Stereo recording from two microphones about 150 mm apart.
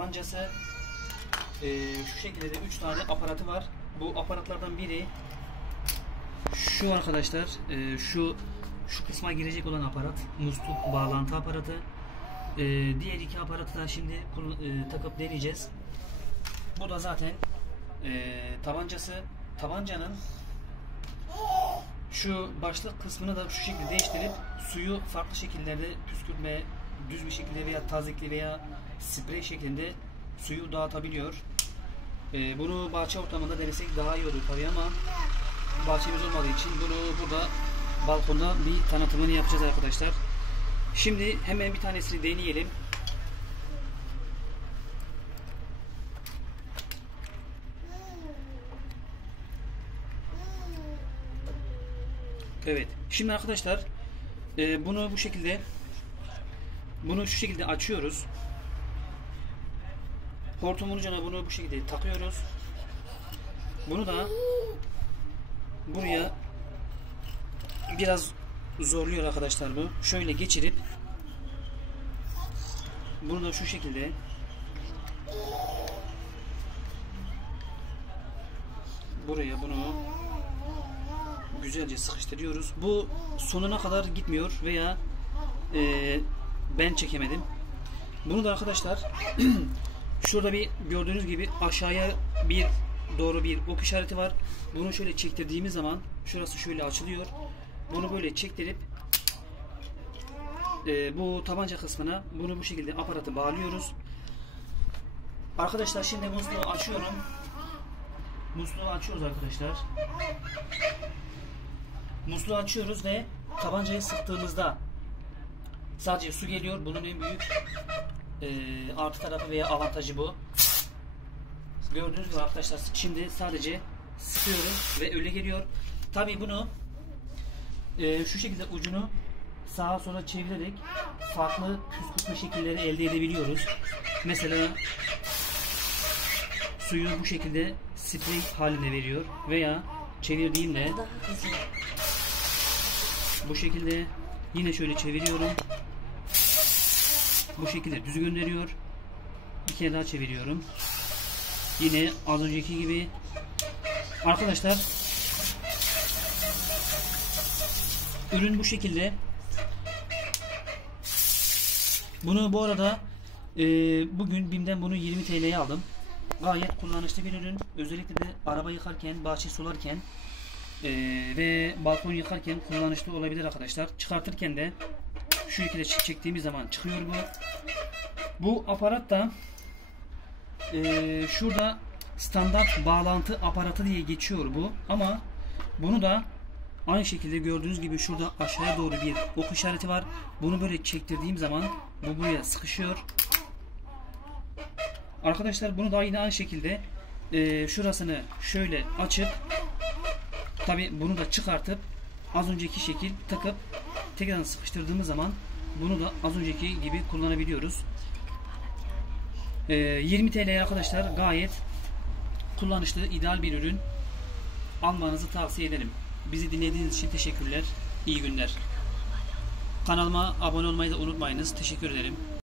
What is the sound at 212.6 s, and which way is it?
A man's voice, 65° left (ahead or behind).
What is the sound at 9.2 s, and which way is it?
Speech, 90° left.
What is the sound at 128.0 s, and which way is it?
Speech, 30° left (ahead or behind).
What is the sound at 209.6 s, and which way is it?
Speech, 85° left.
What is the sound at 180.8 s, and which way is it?
Speech, 70° left (ahead or behind).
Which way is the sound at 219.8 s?
50° left (ahead or behind).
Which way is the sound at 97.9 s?
70° left (ahead or behind).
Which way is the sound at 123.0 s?
60° left (ahead or behind).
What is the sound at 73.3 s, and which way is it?
Speech, 60° left (ahead or behind).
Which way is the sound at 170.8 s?
55° left (ahead or behind).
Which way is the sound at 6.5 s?
85° left.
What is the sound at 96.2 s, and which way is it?
Speech, 90° left.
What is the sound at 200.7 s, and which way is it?
A man's voice, 90° left.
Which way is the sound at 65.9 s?
65° left (ahead or behind).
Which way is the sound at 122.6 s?
45° left (ahead or behind).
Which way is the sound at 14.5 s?
50° left (ahead or behind).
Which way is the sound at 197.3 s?
85° left.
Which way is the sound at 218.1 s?
50° left (ahead or behind).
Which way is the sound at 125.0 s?
90° left.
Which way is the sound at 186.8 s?
70° left (ahead or behind).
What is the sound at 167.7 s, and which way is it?
Speech, 40° left (ahead or behind).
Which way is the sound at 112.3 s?
50° left (ahead or behind).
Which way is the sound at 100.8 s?
70° left (ahead or behind).